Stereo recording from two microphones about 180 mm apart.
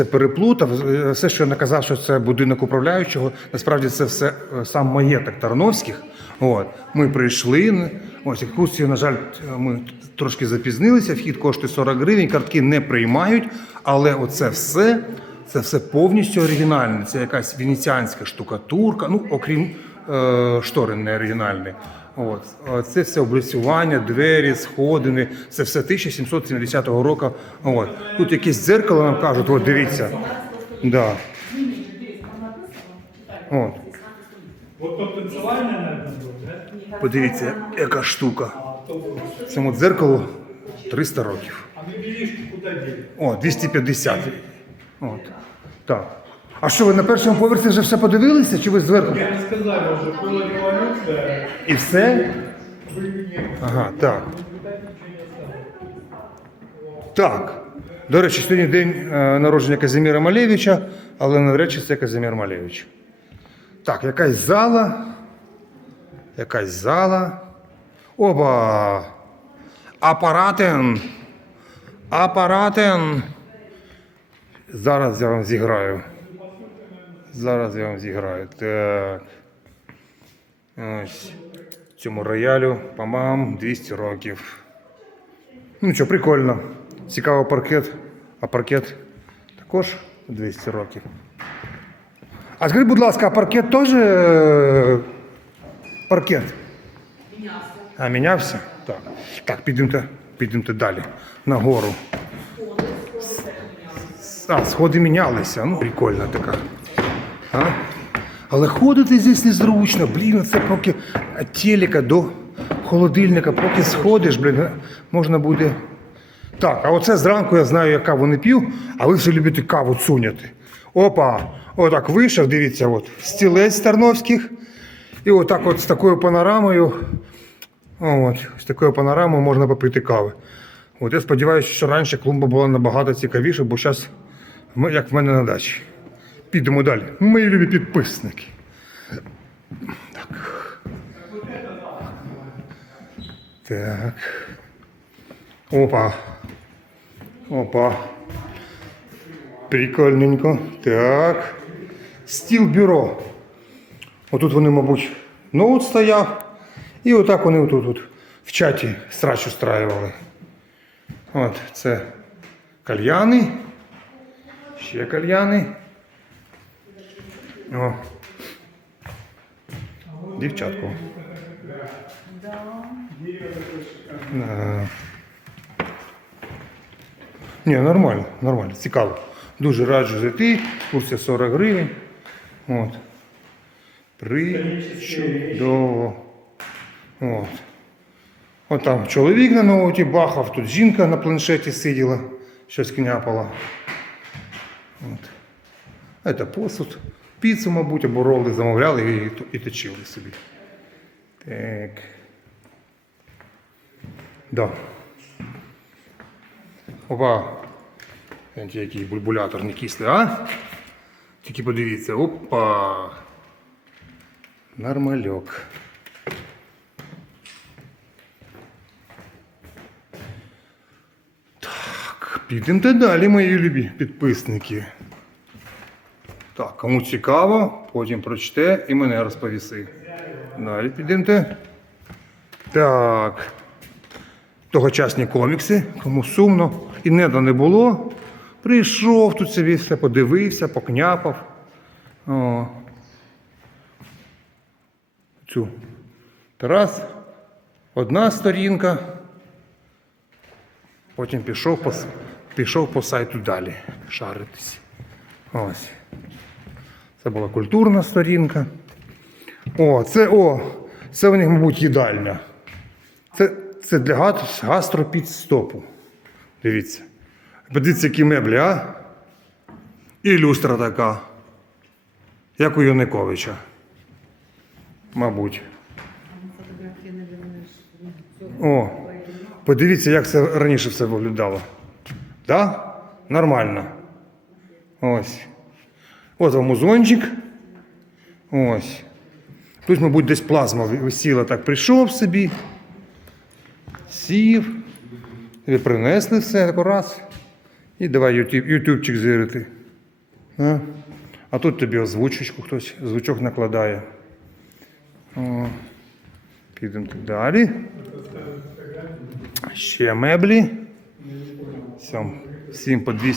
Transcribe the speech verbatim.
переплутав. Все, що я наказав, що це будинок управляючого, насправді це все сам маєток Тарновських. От. Ми прийшли, ось екскурсію, на жаль, ми трошки запізнилися, вхід коштує сорок гривень, картки не приймають, але оце все, це все повністю оригінальне. Це якась венеціанська штукатурка, ну, окрім е, штори не оригінальні. От. Це все облицювання, двері, сходини, це все тисяча сімсот сімдесятого року. От. Тут якесь дзеркало нам кажуть, от дивіться. Да. От. Подивіться, яка штука. Цьому дзеркалу триста років. О, двісті п'ятдесят. От. Так. А що, ви на першому поверсі вже все подивилися, чи ви зверху? Я не сказав, вже була революція. І все? Ага, так. Так. До речі, сьогодні день народження Казиміра Малевича, але навряд чи це Казимір Малевич. Так, якась зала. Якась зала. Оба! Апаратен! Апаратен! Зараз я вам зіграю. Зараз я вам зіграю. Так. Ось. Цьому роялю, памам, двісті років. Ну що, прикольно. Цікаво паркет. А паркет також двісті років. А скажіть, будь ласка, а паркет теж паркет? Мінявся. А, мінявся? Так. Так, підемо, підемо далі. Нагору. А, сходи мінялися. Ну, прикольно така. А? Але ходити здесь незручно, блін, це поки від телека до холодильника, поки сходиш, блін, можна буде... Так, а оце зранку я знаю, я каву не п'ю, а ви все любите каву цуняти. Опа, отак вийшов, дивіться, от, стілець Тарновських, і отак от з такою панорамою, от, з такою панорамою можна попити кави. От, я сподіваюся, що раніше клумба була набагато цікавіша, бо зараз, як в мене на дачі. Підемо далі. Мої любі підписники. Так. Так. Опа. Опа. Прикольненько. Так. Стіл-бюро. Отут вони, мабуть, ноут стояв. І отак вони отут от в чаті срач устраювали. От, це кальяни. Ще кальяни. О. Дівчатку. Да. Да. Ні, нормально, нормально, цікаво. Дуже раджу зайти, курсі сорок гривень. От. Причудово. От. От там чоловік на ноуті бахав, тут жінка на планшеті сиділа, щось княпала. От. Це посуд. Піцу, мабуть, або роли замовляли і, і точили собі. Так. Да. Опа. Гляньте, який бульбулятор не кислий, а? Тільки подивіться. Опа. Нормальок. Так, підемо далі, мої любі підписники. Так, кому цікаво, потім прочте і мене розповіси. Далі підемте. Так. Тогочасні комікси, кому сумно і недо не було. Прийшов тут собі, все подивився, покняпав. О. Цю. Тарас. Одна сторінка. Потім пішов по, пішов по сайту далі шаритись. Ось. Це була культурна сторінка. О, це, о, це у них, мабуть, їдальня. Це, це для гастропідстопу. Дивіться. Подивіться, які меблі, а? І люстра така. Як у Януковича. Мабуть. О, подивіться, як це раніше все виглядало. Да? Нормально. Ось. Ось вам музончик. Ось. Тут, мабуть, десь плазма висіла, так прийшов собі. Сів. І принесли все так раз. І давай ютубчик зирити. А? А тут тобі озвучечку хтось, звучок накладає. О. Підемо далі. Ще меблі. Всім по двісті.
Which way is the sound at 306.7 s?
5° left (ahead or behind).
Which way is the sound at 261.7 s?
25° left (ahead or behind).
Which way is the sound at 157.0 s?
5° left (ahead or behind).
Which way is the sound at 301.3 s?
5° left (ahead or behind).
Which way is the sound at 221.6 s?
Centre (ahead or behind).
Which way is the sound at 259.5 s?
10° left (ahead or behind).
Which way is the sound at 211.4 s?
5° right (ahead or behind).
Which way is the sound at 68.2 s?
5° left (ahead or behind).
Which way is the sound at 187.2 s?
5° left (ahead or behind).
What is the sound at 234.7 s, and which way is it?
Speech, centre (ahead or behind).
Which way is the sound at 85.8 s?
10° left (ahead or behind).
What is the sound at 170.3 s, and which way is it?
Speech, centre (ahead or behind).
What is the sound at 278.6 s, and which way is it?
A man's voice, 10° left (ahead or behind).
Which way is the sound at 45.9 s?
10° left (ahead or behind).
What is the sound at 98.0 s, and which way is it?
Speech, 10° left (ahead or behind).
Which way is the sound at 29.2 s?
15° left (ahead or behind).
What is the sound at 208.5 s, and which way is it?
Speech, 5° right (ahead or behind).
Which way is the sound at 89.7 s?
15° left (ahead or behind).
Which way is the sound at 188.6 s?
Centre (ahead or behind).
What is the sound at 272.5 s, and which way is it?
A man's voice, centre (ahead or behind).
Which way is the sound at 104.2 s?
10° left (ahead or behind).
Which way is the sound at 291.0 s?
5° left (ahead or behind).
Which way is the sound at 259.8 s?
Centre (ahead or behind).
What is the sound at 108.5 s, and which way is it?
Speech, 10° left (ahead or behind).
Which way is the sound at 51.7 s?
10° left (ahead or behind).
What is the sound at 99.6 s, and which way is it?
Speech, 15° left (ahead or behind).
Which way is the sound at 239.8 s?
10° right (ahead or behind).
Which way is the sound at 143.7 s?
10° left (ahead or behind).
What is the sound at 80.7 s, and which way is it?
Speech, centre (ahead or behind).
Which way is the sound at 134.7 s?
5° left (ahead or behind).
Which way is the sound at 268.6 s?
Centre (ahead or behind).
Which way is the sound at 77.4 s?
5° left (ahead or behind).